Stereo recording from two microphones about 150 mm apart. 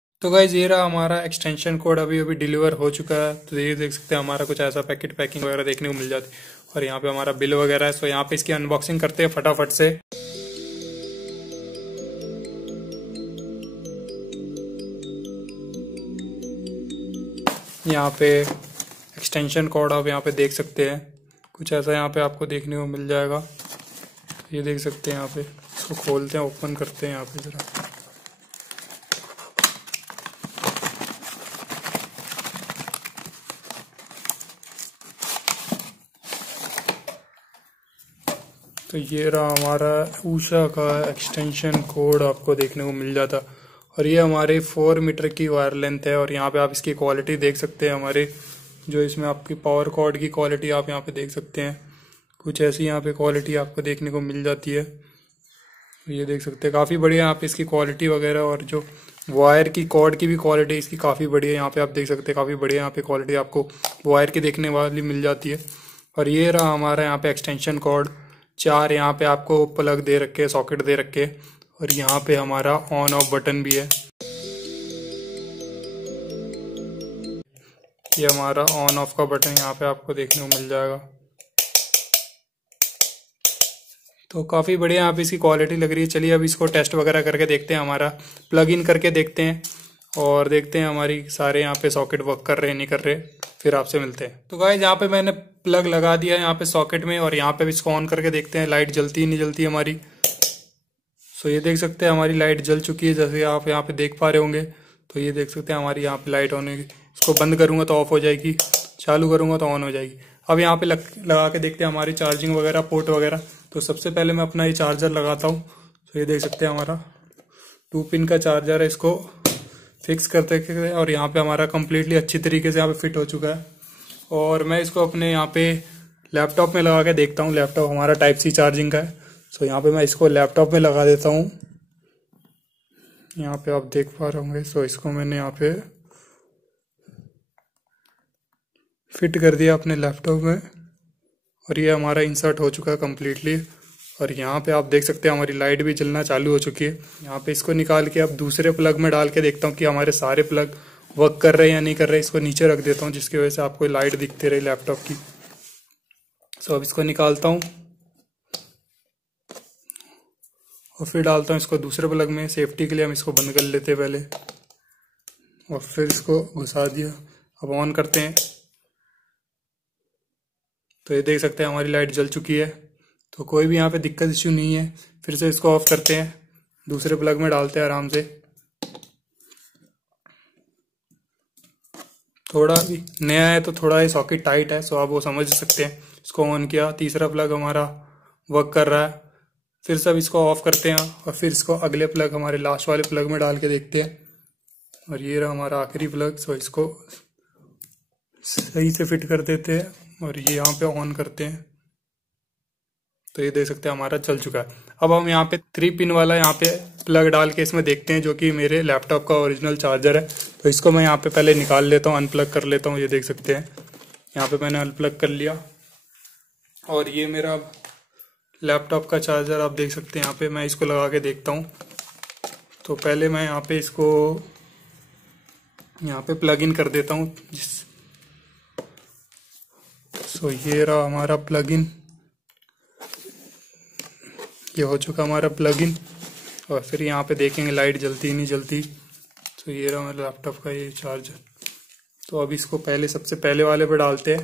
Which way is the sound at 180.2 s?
25° right (ahead or behind).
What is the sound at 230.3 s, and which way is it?
Speech, centre (ahead or behind).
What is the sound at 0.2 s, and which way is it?
Speech, centre (ahead or behind).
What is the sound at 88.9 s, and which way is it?
A man's voice, centre (ahead or behind).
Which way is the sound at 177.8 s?
10° right (ahead or behind).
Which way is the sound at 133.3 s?
10° right (ahead or behind).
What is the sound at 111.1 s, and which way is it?
Speech, 20° right (ahead or behind).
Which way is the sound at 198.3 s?
25° left (ahead or behind).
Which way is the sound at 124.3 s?
Centre (ahead or behind).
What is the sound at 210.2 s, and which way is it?
Speech, 25° right (ahead or behind).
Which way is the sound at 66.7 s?
Centre (ahead or behind).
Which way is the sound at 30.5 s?
40° left (ahead or behind).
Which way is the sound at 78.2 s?
Centre (ahead or behind).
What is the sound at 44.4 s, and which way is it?
Speech, centre (ahead or behind).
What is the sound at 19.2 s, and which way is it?
Speech, centre (ahead or behind).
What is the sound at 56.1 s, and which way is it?
Speech, centre (ahead or behind).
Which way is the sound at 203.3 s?
Centre (ahead or behind).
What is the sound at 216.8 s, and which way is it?
A man's voice, 10° right (ahead or behind).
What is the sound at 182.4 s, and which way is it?
Speech, 5° right (ahead or behind).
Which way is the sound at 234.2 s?
15° right (ahead or behind).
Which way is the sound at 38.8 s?
10° left (ahead or behind).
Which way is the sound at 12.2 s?
Centre (ahead or behind).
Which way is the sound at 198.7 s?
20° left (ahead or behind).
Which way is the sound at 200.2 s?
Centre (ahead or behind).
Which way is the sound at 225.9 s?
20° right (ahead or behind).